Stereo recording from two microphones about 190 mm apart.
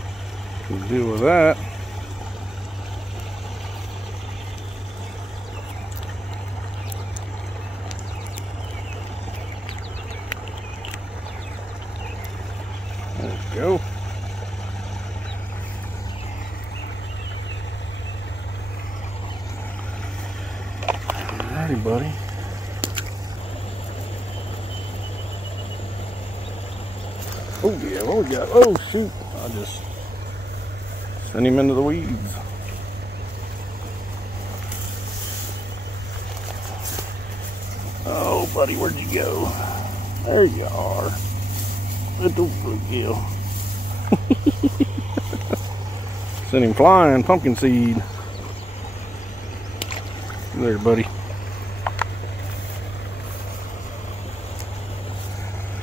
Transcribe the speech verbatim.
Can deal with that. There we go. Alrighty, buddy. Oh yeah, what we got? Oh shoot! I just sent him into the weeds. Oh buddy, where'd you go? There you are. Little bluegill. Sent him flying, pumpkin seed. There, buddy.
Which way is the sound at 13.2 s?
5° left (ahead or behind).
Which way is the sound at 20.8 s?
10° right (ahead or behind).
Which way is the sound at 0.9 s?
Centre (ahead or behind).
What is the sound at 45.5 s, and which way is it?
Boat, 10° left (ahead or behind).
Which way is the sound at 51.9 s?
10° left (ahead or behind).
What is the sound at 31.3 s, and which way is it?
Speech, 5° left (ahead or behind).